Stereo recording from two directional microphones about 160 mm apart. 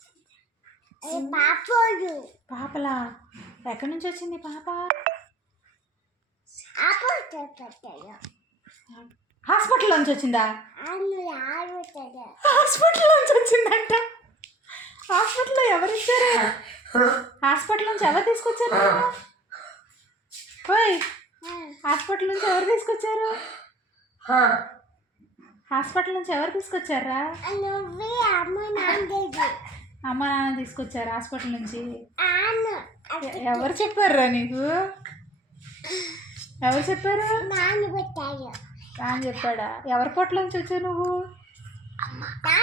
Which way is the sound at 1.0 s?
20° left (ahead or behind).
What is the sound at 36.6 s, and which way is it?
Speech, 15° left (ahead or behind).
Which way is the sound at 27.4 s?
25° left (ahead or behind).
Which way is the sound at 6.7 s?
25° left (ahead or behind).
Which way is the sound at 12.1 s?
15° left (ahead or behind).